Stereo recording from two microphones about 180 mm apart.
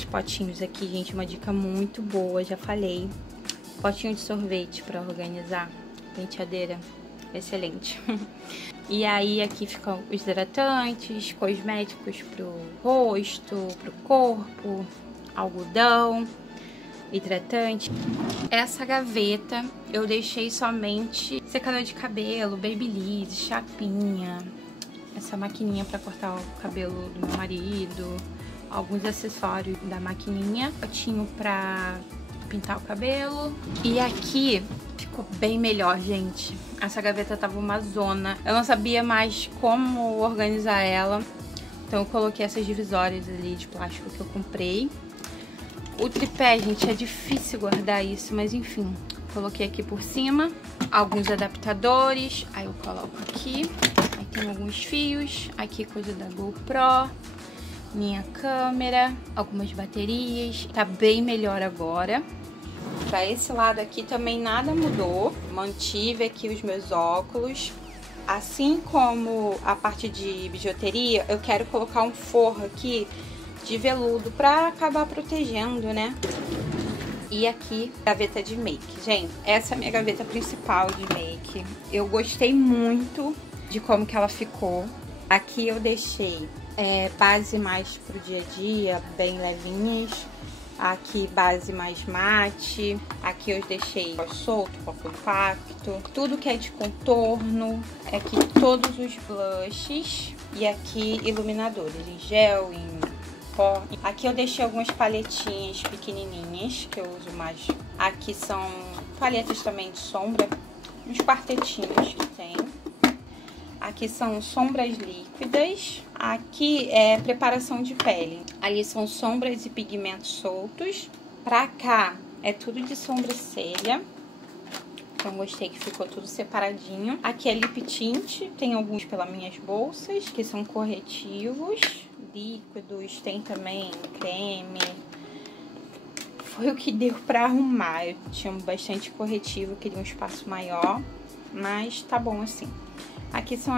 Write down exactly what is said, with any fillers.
Os potinhos aqui, gente, uma dica muito boa, já falei. Potinho de sorvete pra organizar. Penteadeira, excelente. E aí aqui ficam os hidratantes, cosméticos pro rosto, pro corpo, algodão, hidratante. Essa gaveta eu deixei somente secador de cabelo, babyliss, chapinha, essa maquininha pra cortar o cabelo do meu marido, alguns acessórios da maquininha, potinho pra pintar o cabelo. E aqui ficou bem melhor, gente. Essa gaveta tava uma zona. Eu não sabia mais como organizar ela. Então eu coloquei essas divisórias ali de plástico que eu comprei. O tripé, gente, é difícil guardar isso, mas enfim. Coloquei aqui por cima alguns adaptadores. Aí eu coloco aqui. Aí tem alguns fios. Aqui coisa da GoPro. Minha câmera. Algumas baterias. Tá bem melhor agora. Pra esse lado aqui também nada mudou. Mantive aqui os meus óculos. Assim como a parte de bijuteria, eu quero colocar um forro aqui de veludo pra acabar protegendo, né? E aqui, gaveta de make. Gente, essa é a minha gaveta principal de make. Eu gostei muito de como que ela ficou. Aqui eu deixei é, base mais pro dia a dia, bem levinhas. Aqui base mais mate. Aqui eu deixei pó solto, pó compacto. Tudo que é de contorno. Aqui todos os blushes. E aqui iluminadores em gel, em pó. Aqui eu deixei algumas paletinhas pequenininhas que eu uso mais. Aqui são paletas também de sombra. Uns quartetinhos que tem. Aqui são sombras líquidas. Aqui é preparação de pele. Ali são sombras e pigmentos soltos. Pra cá é tudo de sobrancelha. Então gostei que ficou tudo separadinho. Aqui é lip tint. Tem alguns pelas minhas bolsas, que são corretivos, líquidos. Tem também creme. Foi o que deu pra arrumar. Eu tinha bastante corretivo, queria um espaço maior. Mas tá bom assim. Aqui são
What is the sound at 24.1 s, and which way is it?
Music, 5° right (ahead or behind).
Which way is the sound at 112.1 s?
20° left (ahead or behind).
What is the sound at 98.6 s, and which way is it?
A woman's voice, centre (ahead or behind).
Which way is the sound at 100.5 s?
Centre (ahead or behind).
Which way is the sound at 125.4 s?
Centre (ahead or behind).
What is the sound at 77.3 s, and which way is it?
A woman's voice, 5° left (ahead or behind).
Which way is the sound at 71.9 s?
Centre (ahead or behind).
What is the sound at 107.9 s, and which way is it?
A woman's voice, centre (ahead or behind).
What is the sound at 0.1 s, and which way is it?
A woman's voice, centre (ahead or behind).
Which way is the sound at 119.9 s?
Centre (ahead or behind).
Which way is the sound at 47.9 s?
Centre (ahead or behind).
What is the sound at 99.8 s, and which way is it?
Speech, 25° right (ahead or behind).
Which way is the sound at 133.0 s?
15° left (ahead or behind).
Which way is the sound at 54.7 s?
5° left (ahead or behind).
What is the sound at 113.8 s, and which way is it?
A woman's voice, centre (ahead or behind).